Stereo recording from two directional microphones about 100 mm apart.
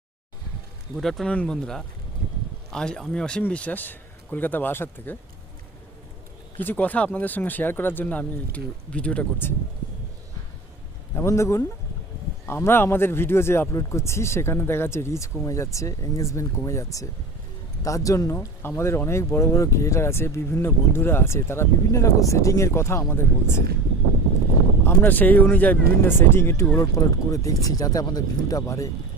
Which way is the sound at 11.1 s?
30° left (ahead or behind).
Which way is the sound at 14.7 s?
25° left (ahead or behind).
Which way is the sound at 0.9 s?
5° left (ahead or behind).